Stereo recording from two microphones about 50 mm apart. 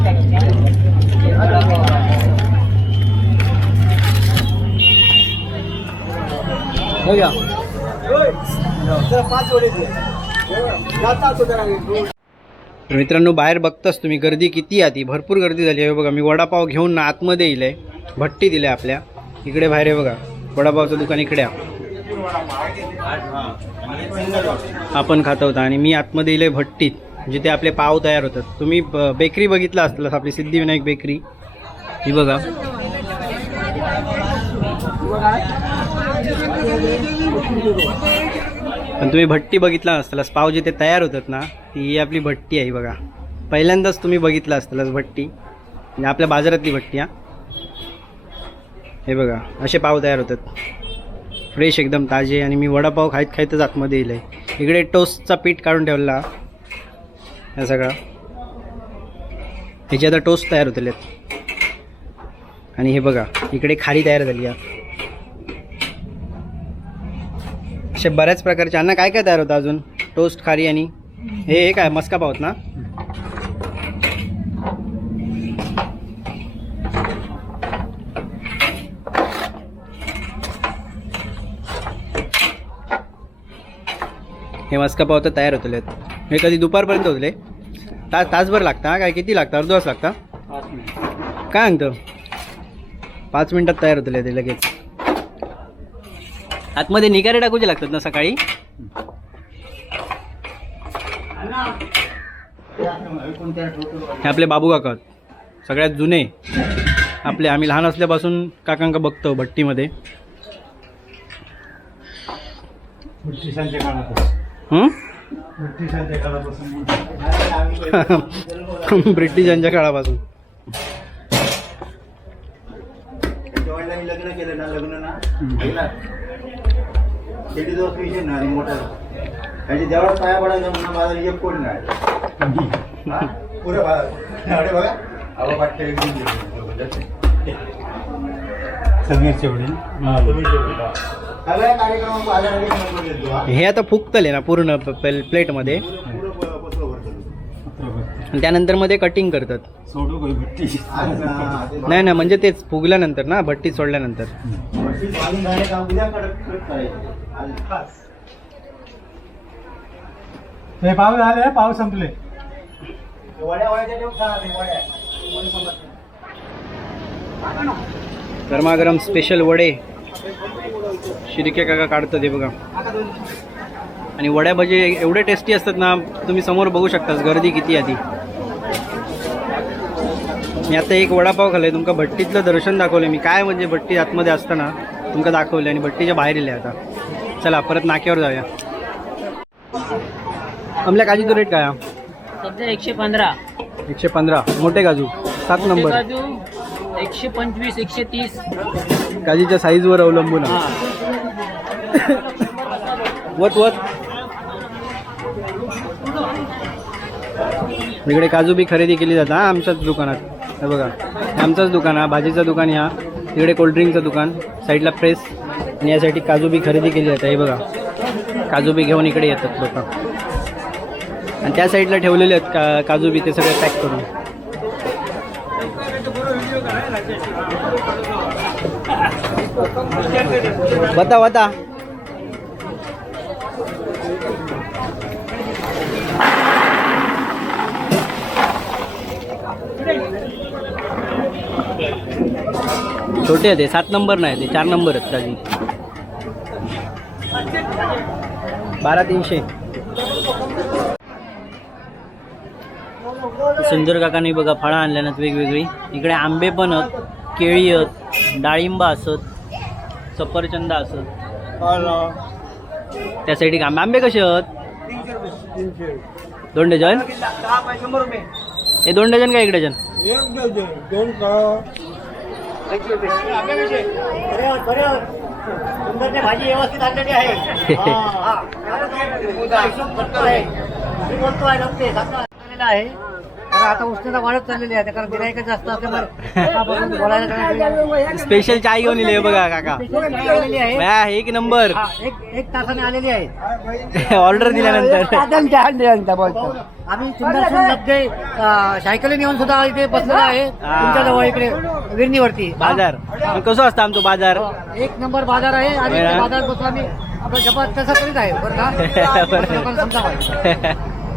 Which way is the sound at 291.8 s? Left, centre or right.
Right.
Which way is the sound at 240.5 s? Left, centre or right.
Left.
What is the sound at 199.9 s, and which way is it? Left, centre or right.
Speech, right.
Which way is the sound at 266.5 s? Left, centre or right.
Centre.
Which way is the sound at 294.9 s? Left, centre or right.
Left.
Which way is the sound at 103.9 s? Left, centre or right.
Left.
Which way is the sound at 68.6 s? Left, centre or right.
Centre.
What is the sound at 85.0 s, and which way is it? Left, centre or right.
Speech, centre.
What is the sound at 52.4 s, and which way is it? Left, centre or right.
Speech, centre.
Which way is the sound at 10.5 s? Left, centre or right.
Left.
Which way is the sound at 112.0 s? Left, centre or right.
Centre.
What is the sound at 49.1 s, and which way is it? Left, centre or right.
A man's voice, left.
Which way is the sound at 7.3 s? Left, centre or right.
Centre.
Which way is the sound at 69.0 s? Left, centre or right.
Centre.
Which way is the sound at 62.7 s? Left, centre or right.
Centre.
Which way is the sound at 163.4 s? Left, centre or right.
Left.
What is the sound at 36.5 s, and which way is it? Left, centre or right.
Speech, right.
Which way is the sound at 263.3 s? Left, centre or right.
Centre.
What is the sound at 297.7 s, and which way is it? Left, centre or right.
A man's voice, centre.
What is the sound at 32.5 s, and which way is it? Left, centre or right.
Speech, right.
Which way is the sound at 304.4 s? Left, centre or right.
Centre.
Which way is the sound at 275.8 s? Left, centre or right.
Left.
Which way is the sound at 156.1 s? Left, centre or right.
Centre.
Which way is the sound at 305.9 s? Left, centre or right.
Centre.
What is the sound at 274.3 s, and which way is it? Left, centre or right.
Speech, left.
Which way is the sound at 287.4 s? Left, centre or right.
Right.